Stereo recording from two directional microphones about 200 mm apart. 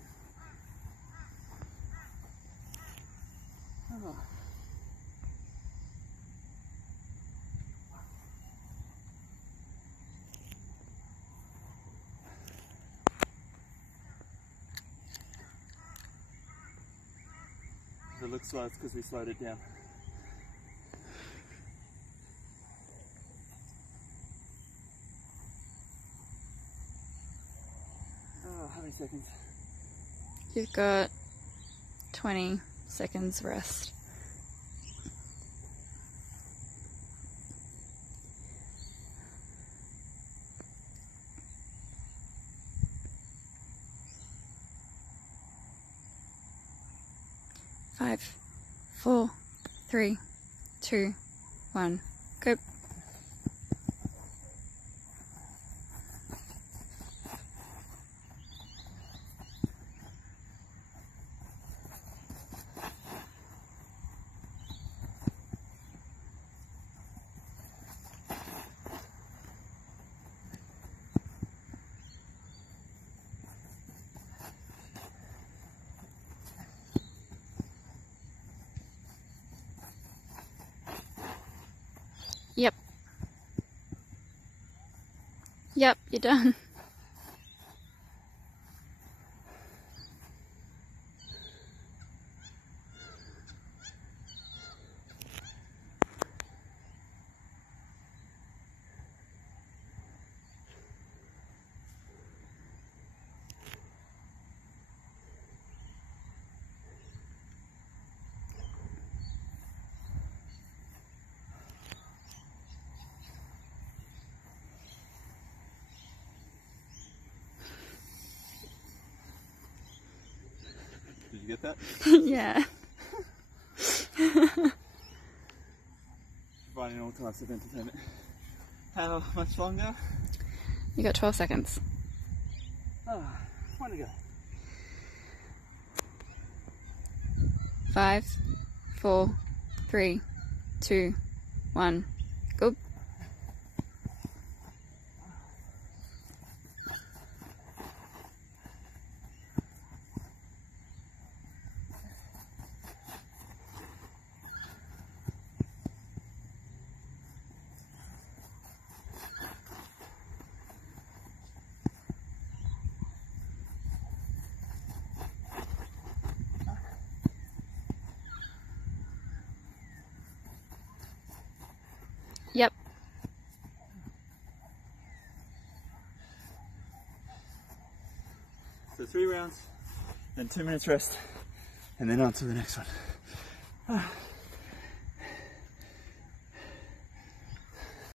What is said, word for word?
Oh. If it looks slow, it's because they slowed it down. Oh, how many seconds? You've got twenty seconds rest. Five, four, three, two, one, go. Yep. Yep, you're done. Did you get that? Yeah. Providing all types of entertainment. How much longer? You got twelve seconds. Oh, one to go. Five, four, three, two, one, go. Yep. So three rounds, then two minutes rest, and then on to the next one. Ah.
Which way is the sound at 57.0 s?
10° right (ahead or behind).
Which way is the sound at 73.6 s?
5° left (ahead or behind).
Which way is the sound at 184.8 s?
5° right (ahead or behind).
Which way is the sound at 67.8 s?
Centre (ahead or behind).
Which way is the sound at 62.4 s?
Centre (ahead or behind).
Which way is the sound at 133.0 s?
10° right (ahead or behind).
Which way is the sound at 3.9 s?
20° right (ahead or behind).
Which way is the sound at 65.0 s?
10° left (ahead or behind).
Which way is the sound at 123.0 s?
15° right (ahead or behind).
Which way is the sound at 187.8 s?
Centre (ahead or behind).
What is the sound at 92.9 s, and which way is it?
Crow, 15° left (ahead or behind).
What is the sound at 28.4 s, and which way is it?
Cricket, 10° right (ahead or behind).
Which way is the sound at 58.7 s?
30° left (ahead or behind).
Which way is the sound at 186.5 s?
5° right (ahead or behind).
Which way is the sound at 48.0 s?
Centre (ahead or behind).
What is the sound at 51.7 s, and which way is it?
Cricket, centre (ahead or behind).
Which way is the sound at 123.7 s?
Centre (ahead or behind).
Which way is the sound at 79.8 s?
5° left (ahead or behind).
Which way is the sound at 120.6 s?
Centre (ahead or behind).